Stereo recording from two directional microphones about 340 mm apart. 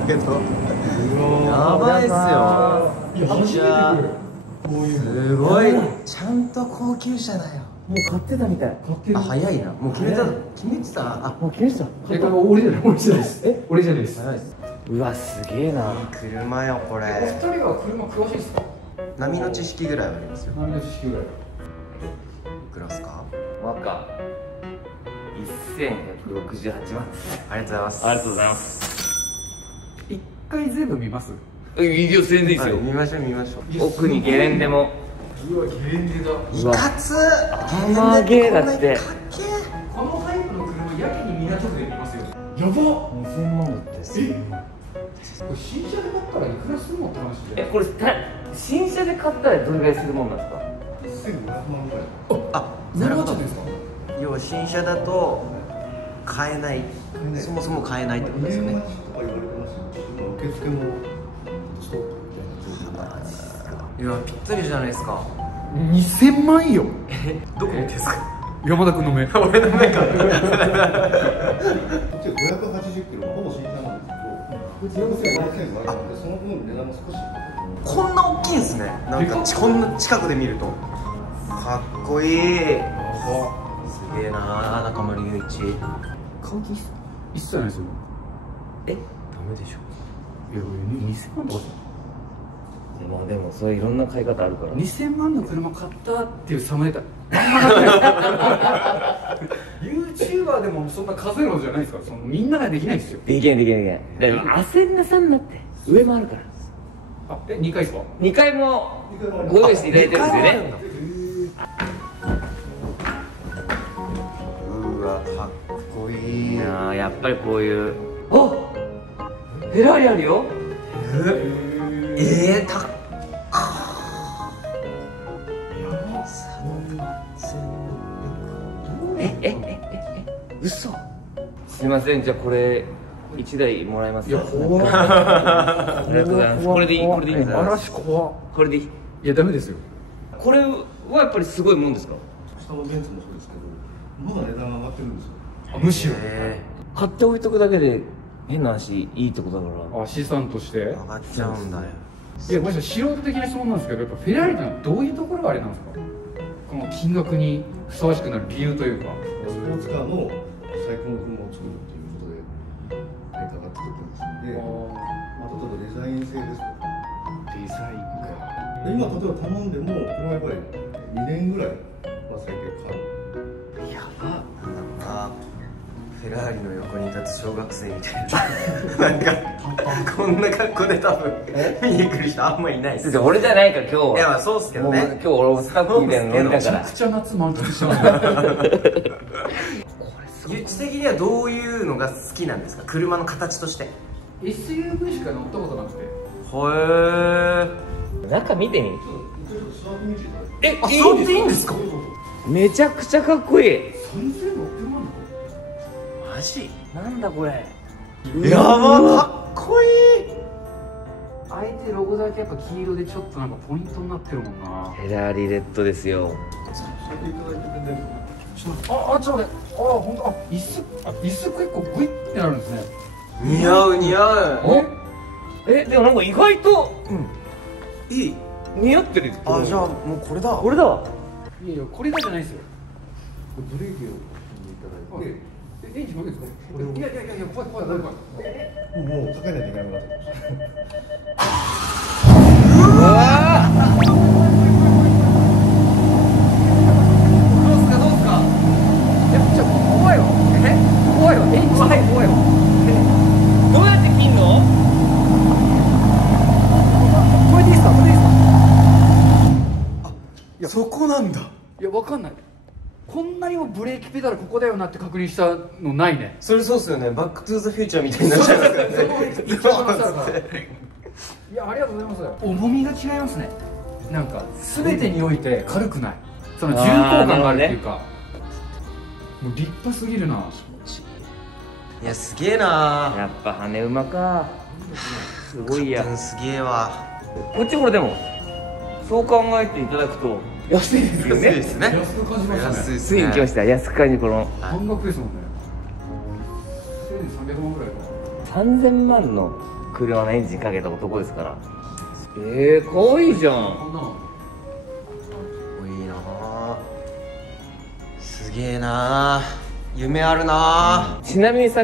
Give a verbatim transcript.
けどやばいっすよ。いやすごいちゃんと高級車だよ。もう買ってたみたい。買ってる。あ、早いな。もう決めた決めてた。あ、もう決めてた。え、これ俺じゃない、俺じゃないです。え、俺じゃないです。早いです。うわ、すげえな。車よこれ。お二人は車詳しいですか？波の知識ぐらいはありますよ。波の知識ぐらい。いくらですか？マカ一千ひゃくろくじゅうはちまんです。ありがとうございます。ありがとうございます。一回全部見ます？いいよ、全然いいですよ。見ましょう見ましょう。奥にゲレンデも。うわ、ゲレンデだ。いかつ。あげーだって。このタイプの車やけに港区で見ますよ。やば。にせんまんだって。え？これ新車で買ったらいくらするのって話で。え、これ新車で買ったらどれぐらいするもんなんですか？せんごひゃくまんぐらい。あ、なるほど。要は新車だと買えない、そもそも買えないってことですよね。受付もストップみたいな。いや、ぴったりじゃないですか。にせんまんよ。どこですか？山田君の目。俺の目か。ごひゃくはちじゅっキロ、ほぼ新車なんですけど、その分値段も少し。こんな大きいんですね。なんかこんな近くで見るとかっこいい。すげえな、中丸雄一。顔気一切ないですよ。え、ダメでしょ。いや、にせんまんとかじゃん。まあでもそれいろんな買い方あるから。にせんまんの車買ったっていうサムネタあんまなくない。ユーチューバーでもそんな稼ぐのじゃないですか。そのみんなができないですよ。できないできないできない。でも焦んなさんなって上もあるから。あ、え、にかいですか？にかいもご用意していただいてるんですよね。うわ、かっこいいな。やっぱりこういう。あ、フェラーリあるよ。ええー、たっえええええ嘘。すいません、じゃあこれいちだいもらえますか？いや、怖い。ありがとうございます。これでいい、これでいいんです。嵐怖っ。これでいい。いや、ダメですよ。これはやっぱりすごいもんですか？下のベンツもそうですけど、まだ値段上がってるんですよ。あ、むしろ買って置いとくだけで変な話いいってことだから。あ、資産として上がっちゃうんだよ。いや、マジで素人的な質問なんですけど、やっぱフェラーリってのはどういうところがあれなんですか？この金額にふさわしくなる理由というか。スポーツカーの最高の車を作るっていうことでデータが作ってますんで、まあ、例えばデザイン性ですとか。デザインか。今例えば頼んでもこれはやっぱりにねんぐらいは最低かかる。やばっ。あ、 フェラーリの横に立つ小学生みたいななんかこんな格好で多分見に来る人あんまりいないです。俺じゃないから今日は。いやまあそうっすけどね。今日俺スタッフみたいなの乗りだからめちゃくちゃ夏満喫してますゆっち的にはどういうのが好きなんですか、車の形として。 エスユーブイ しか乗ったことなくて。へえ。中見てみ。え、座っていいんですか。めちゃくちゃかっこいい。さんぜんろっぴゃくまんだ。マジ。なんだこれ。やば、かっこいい。相手ロゴだけやっぱ黄色でちょっとなんかポイントになってるもんな。フェラーリレッドですよ。ああ、ちょっと待って。ああ、ほんと。あ、椅子、椅子結構グイってなるんですね。似合う似合う。え、でもなんか意外とうんいい、似合ってる。あ、じゃあもうこれだ。これだわ。いやいや、これだじゃないですよ。ブレーキを踏んでいただいて。え、エンジンかけですか。いやいやいやいや、怖い怖い怖い怖い。もうかけないといけなくなってました。うわー。どうすかどうすか。え、ちょっと怖いわ。え、怖いわ。エンジン怖い怖いわ。どうやって切んの？これでいいっすか？これでいいっすか？あ、いやそこなんだ。いやわかんない。こんなにもブレーキペダルここだよなって確認したのないね。それそうっすよね。バックトゥーザフューチャーみたいになっちゃいますからね。いやありがとうございます。重みが違いますね。なんか全てにおいて軽くない。その重厚感があるっていうか。もう立派すぎるな。いやすげえな。やっぱ羽馬か。すごいや。すげえわ。こっちこれでもそう考えていただくと安いですよね。安いですね。安く感じますね。ついに来ました。安く感じこの半額ですもんね。せんさんびゃくまんぐらいか。さんぜんまんの車のエンジンかけた男ですから。ええ、かわいいじゃん。かっこいいな。すげえな。夢あるな。ちなみにさ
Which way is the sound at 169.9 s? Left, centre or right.
Centre.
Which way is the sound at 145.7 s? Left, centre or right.
Centre.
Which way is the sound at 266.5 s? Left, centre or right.
Centre.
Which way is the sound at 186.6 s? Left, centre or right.
Centre.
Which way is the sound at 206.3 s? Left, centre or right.
Centre.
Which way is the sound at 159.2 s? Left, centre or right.
Centre.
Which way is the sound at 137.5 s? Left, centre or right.
Centre.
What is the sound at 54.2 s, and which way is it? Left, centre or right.
Speech, centre.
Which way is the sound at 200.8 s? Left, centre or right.
Centre.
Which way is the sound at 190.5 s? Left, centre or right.
Centre.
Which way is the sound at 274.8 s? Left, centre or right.
Centre.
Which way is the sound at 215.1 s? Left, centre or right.
Centre.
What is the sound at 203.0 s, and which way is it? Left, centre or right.
Mantra, centre.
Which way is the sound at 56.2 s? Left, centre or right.
Centre.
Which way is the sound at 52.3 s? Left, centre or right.
Centre.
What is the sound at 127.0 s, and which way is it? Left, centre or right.
Music, centre.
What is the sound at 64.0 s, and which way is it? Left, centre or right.
A man's voice, centre.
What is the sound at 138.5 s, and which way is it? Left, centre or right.
A man's voice, left.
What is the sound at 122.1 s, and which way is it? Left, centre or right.
Speech, centre.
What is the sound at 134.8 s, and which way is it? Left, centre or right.
Speech, centre.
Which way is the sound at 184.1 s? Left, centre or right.
Centre.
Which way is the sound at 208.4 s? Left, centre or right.
Centre.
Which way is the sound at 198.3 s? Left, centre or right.
Centre.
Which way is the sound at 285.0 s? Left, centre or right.
Centre.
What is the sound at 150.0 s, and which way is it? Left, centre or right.
A man's voice, centre.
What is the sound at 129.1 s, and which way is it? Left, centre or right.
Music, centre.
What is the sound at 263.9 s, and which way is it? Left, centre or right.
Speech, centre.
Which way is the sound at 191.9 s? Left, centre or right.
Centre.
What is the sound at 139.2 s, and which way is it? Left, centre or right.
Speech, centre.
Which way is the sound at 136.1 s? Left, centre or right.
Left.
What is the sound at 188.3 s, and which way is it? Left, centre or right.
Speech, centre.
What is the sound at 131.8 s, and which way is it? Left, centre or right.
Speech, centre.